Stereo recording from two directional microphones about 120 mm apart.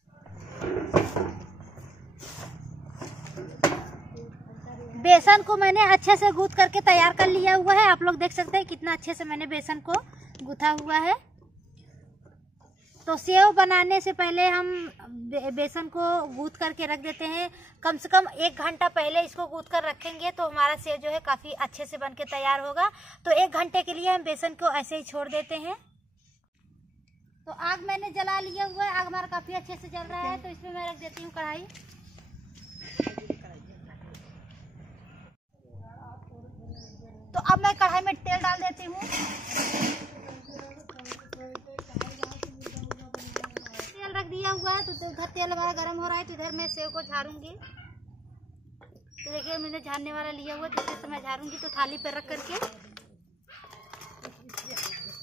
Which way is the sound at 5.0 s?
15° right (ahead or behind).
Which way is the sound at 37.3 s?
5° left (ahead or behind).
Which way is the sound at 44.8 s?
40° right (ahead or behind).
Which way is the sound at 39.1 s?
90° right.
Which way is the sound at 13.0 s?
15° right (ahead or behind).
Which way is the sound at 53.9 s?
5° right (ahead or behind).